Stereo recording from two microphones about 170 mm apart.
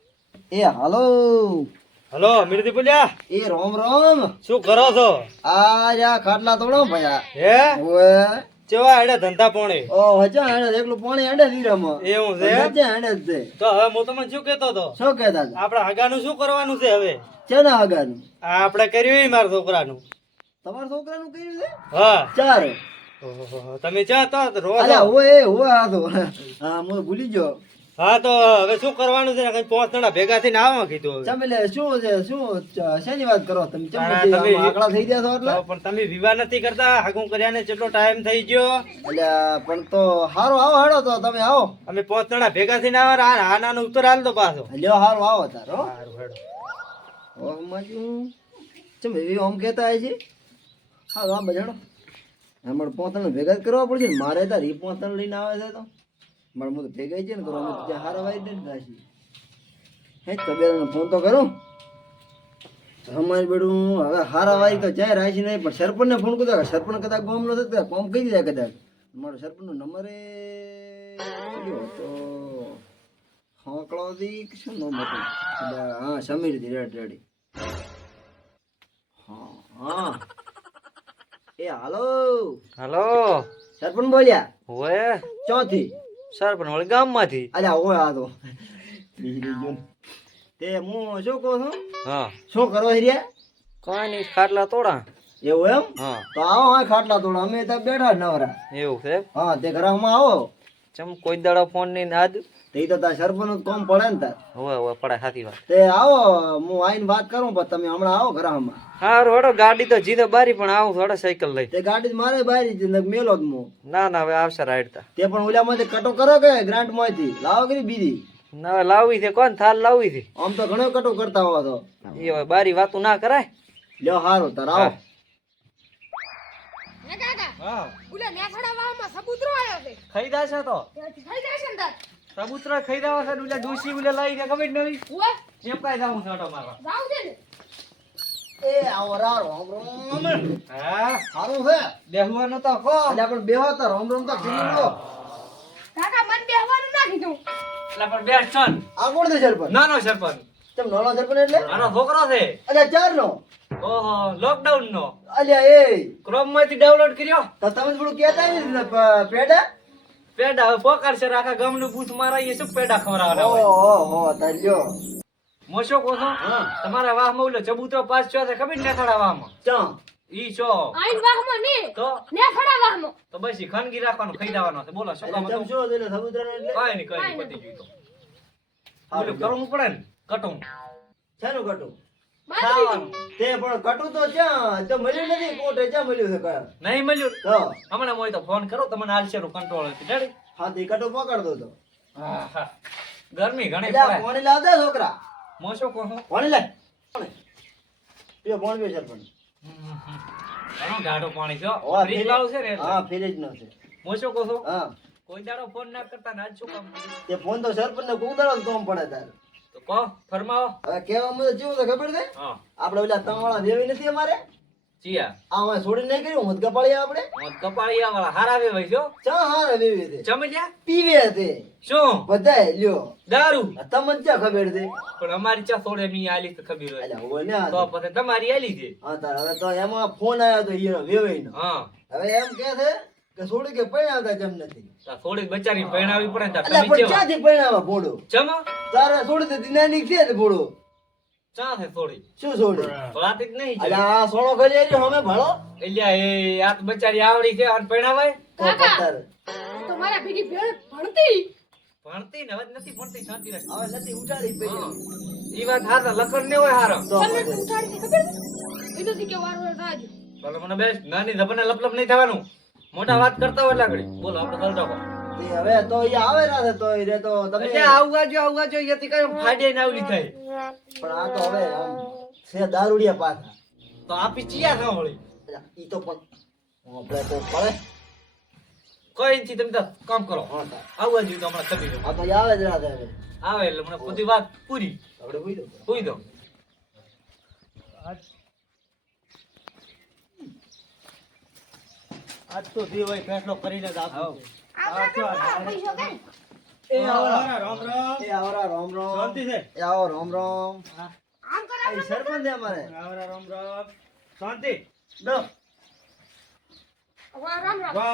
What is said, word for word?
એ hello hello મિરદી બોલ્યા એ રોમ રોમ શું કરો છો આ યા ખાટલા તોડો ભયા હે ઓએ ચેવા હેડે ધંધા પોણી ઓ હજા હેડે એકલું પોણી હેડે નીરમ એવું છે હજા હેડે છે તો હવે હું તમને શું કહેતો તો શું કહેતા આપણે હગાનું શું કરવાનું છે હવે ચેના હગાનું આપણે કર્યું મારા છોકરાનું તમારા છોકરાનું કર્યું છે હા ચાર ઓહો તમે ચા તો રોજ અલા ઓએ ઓએ આ તો હા હું ભૂલી ગયો હા તો હવે શું કરવાનું છે કઈ પાંચ જણા ભેગા થઈને આવો કીધું તમે લે શું છે શું શેની વાત કરો તમે તમે આકડા થઈ ગયા છો એટલે પણ તમે વિવાહ નથી કરતા હાગું કર્યાને કેટલો ટાઈમ થઈ ગયો એટલે પણ તો હારો આવો હેડો તો તમે આવો અમે પાંચ જણા ભેગા થઈને આવો આ નાનો ઉત્તર હાલ તો પાછો લ્યો હારો આવો તારો હારો હેડો ઓ માજુ તમે એ ઓમ કહેતા છે હા આ બજાડો હમણાં પાંચ જણા ભેગા કરવા પડશે ને મારે તાર એ પાંચ જણા લઈને આવે છે તો મારે હું તો ભેગા છે ને કરો અમે ત્યાં હારા વાઈ દે ને દાસી હે તબેલાને ફોન તો કરું અમારે બેડું હવે હારા વાઈ તો જાય રાશી નહીં પણ સરપંચને ફોન કરતો સરપંચ કદાચ કોમ નો થતો કોમ કહી જાય કદાચ મારો સરપંચનો નંબર એ તો હોકળો દી શું નંબર હા સમીર દી રેડ રેડી હા હા એ હાલો હાલો સરપંચ બોલ્યા ઓએ ચોથી સરપંચ વળી ગામમાંથી અલ્યા ઓય આ તો તે હું શું કહું છું હા શું કરો હિરિયા કોઈ નહીં ખાટલા તોડા એવું એમ હા તો આવો હા ખાટલા તોડા અમે તો બેઠા નવરા એવું છે હા તે ઘરમાં આવો ચમ કોઈ દાડો ફોન ની નાદ તે તો તાર સરપંચ કોમ પડે ને તાર હોય હોય પડે સાચી વાત તે આવો હું આઈને વાત કરું પણ તમે હમણાં આવો ઘરમાં હારું હડો ગાડી તો જીતો બારી પણ આવું થોડા સાયકલ લઈ તે ગાડી મારે બારી જ મેલો જ મો ના ના હવે આવશે રાઈડતા તે પણ ઓલા માંથી કટો કરો કે ગ્રાન્ટ માંથી લાવો કરી બીજી ના લાવવી છે કોણ થાલ લાવવી છે આમ તો ઘણો કટો કરતા હોવા તો એ હવે બારી વાતું ના કરાય લ્યો હારું તાર આવો ને કાકા હા ઓલા નેસડા વામાં સબૂતરો આયો છે ખઈદા છે તો ખઈદા છે ને સબૂતરો ખઈદાવા છે ઓલા ડોસી ઓલા લઈ કે ખબર નવી ઓએ એમ કાઈ જાવું છોટો મારવા જાવ દે ને એ આવો રામ રોમ હા હારું છે બેહવાનો તો કો એટલે પણ બેહો તો રોમ રોમ તો કીધું લો કાકા મન બેહવાનું ના કીધું એટલે પણ બેઠ છન આ કોણ છે સરપંચ નાનો સરપંચ તમ નાનો સરપંચ એટલે નાનો છોકરો છે એટલે ચાર નો ઓહો લોકડાઉન નો અલ્યા એ ક્રોમ માંથી ડાઉનલોડ કર્યો તો તમે થોડું કહેતા ને પેડા પેડા પોકાર છે આખા ગામનું પૂછ મારા એ શું પેડા ખવરાવવાના ઓહો હો તાલ્યો મોશો કહો છો તમારા વાહમાં ઓલો ચબૂતરો પાસ છો છે ખબર ને થોડા વાહમાં ચો ઈ છો આઈન વાહમાં ને તો ને થોડા વાહમાં તો બસ ઈ ખાનગી રાખવાનું ખાઈ દેવાનો છે બોલો શું કામ તો શું એટલે ચબૂતરો એટલે કાઈ ની કાઈ પતી ગયું તો ઓલો કરવું પડે ને કટું છેનું કટું ખાવાનું તે પણ કટું તો ક્યાં તો મળ્યું નથી કોટે ક્યાં મળ્યું છે કયા નહીં મળ્યું તો હમણાં મોય તો ફોન કરો તમને આલસેરો કંટ્રોલ હતી ડેડી હા તે કટું પકડ દો તો હા હા ગરમી ઘણી પડે પાણી લાવ દે છોકરા મોશો કહો પાણી લે પીઓ પાણી પી સરપંચ ઘણો ગાઢો પાણી છે ફ્રીજ વાળું છે ને હા ફ્રીજ નો છે મોશો કહો છો હા કોઈ દાડો ફોન ના કરતા આજ શું કામ તે ફોન તો સરપંચ ને કોઈ દાડો કામ પડે તારે તો કહો ફરમાવો હવે કેવા મને જેવું તો ખબર છે હા આપણે ઓલા તમવાળા વેવી નથી અમારે ચિયા આ મે છોડી નહીં કર્યું મત કપાળિયા આપણે મત કપાળિયા વાળા હારા વેવાય છો ચા હારા વેવી છે ચમલ્યા પીવે છે શું બધાય લ્યો દારૂ તમને ક્યાં ખબર છે પણ અમારી ચા થોડે ની આલી તો ખબર હોય એટલે હોય ને તો પછી તમારી આલી છે હા તાર હવે તો એમાં ફોન આવ્યો તો ઈનો વેવાય નો હા હવે એમ કે છે કે છોડી કે પૈણાવતા જમ નથી તા થોડી બચારી પૈણાવી પડે તા તમે કેવા ચાથી પૈણાવા બોડો ચમો તારે છોડી દે દિનાની છે તે બોડો ચા છે થોડી શું છોડી થોડાતી જ નહીં અલા આ સોણો કરી આજો હમે ભળો એલ્યા એ આ બચારી આવડી છે અને પૈણાવાય તો પત્તર તો મારા ભીડી ભણતી ભણતી ને હવે નથી ભણતી શાંતિ રહે હવે નથી ઉડાડી પઈ ઈ વાત હારા લખન ને હોય હારો તો તમને ઉડાડી ખબર એ તો કે વારો રાજ બોલો મને બેસ નાની જબને લપલપ નહીં થવાનું મોટા વાત કરતા હોય લાગડી બોલો આપણે ચાલતા કો તે હવે તો ઈ આવે ના તો ઈ રે તો તમે એટલે આવવા જો આવવા જો યતી કઈ ફાડે ને આવલી થાય પણ આ તો હવે આમ છે દારૂડિયા પાછા તો આપી ચિયા ના હોળી ઈ તો પણ આપણે તો પડે કોઈ થી તમે તો કામ કરો હા આવવા જો તો હમણાં સબી આ તો આવે જ રાતે આવે એટલે મને બધી વાત પૂરી આપણે હોઈ દો હોઈ દો આજ તો દેવાય ફેસલો કરીને જ આપો એ આવરા રામ રામ એ આવરા રામ રામ શાંતિ છે એ આવો રામ રામ હા આમ કરો એ સરપંચ અમારે આવરા રામ રામ શાંતિ દો આવરા રામ રામ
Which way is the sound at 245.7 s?
Centre (ahead or behind).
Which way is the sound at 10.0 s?
10° left (ahead or behind).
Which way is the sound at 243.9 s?
5° right (ahead or behind).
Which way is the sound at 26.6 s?
30° left (ahead or behind).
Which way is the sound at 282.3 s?
10° right (ahead or behind).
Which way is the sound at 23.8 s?
30° left (ahead or behind).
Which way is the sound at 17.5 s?
10° left (ahead or behind).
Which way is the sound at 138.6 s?
15° right (ahead or behind).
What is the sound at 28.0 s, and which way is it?
A man's voice, 35° left (ahead or behind).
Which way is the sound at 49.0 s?
15° left (ahead or behind).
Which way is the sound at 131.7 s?
10° right (ahead or behind).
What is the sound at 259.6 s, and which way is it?
Speech, centre (ahead or behind).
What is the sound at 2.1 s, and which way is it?
A man's voice, 35° left (ahead or behind).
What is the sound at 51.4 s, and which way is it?
Speech, 20° left (ahead or behind).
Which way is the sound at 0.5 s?
5° left (ahead or behind).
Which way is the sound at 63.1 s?
5° left (ahead or behind).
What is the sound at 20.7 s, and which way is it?
Speech, 10° left (ahead or behind).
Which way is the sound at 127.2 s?
30° left (ahead or behind).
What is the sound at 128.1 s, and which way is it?
Speech, 15° left (ahead or behind).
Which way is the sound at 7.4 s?
25° left (ahead or behind).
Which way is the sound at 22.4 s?
15° left (ahead or behind).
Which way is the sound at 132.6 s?
5° left (ahead or behind).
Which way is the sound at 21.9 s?
30° left (ahead or behind).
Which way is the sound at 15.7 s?
30° left (ahead or behind).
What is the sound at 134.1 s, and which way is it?
Speech, 15° left (ahead or behind).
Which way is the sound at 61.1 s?
20° left (ahead or behind).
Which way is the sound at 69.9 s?
5° left (ahead or behind).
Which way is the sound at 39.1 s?
15° left (ahead or behind).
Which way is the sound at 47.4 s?
20° left (ahead or behind).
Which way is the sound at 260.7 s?
5° left (ahead or behind).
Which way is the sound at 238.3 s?
Centre (ahead or behind).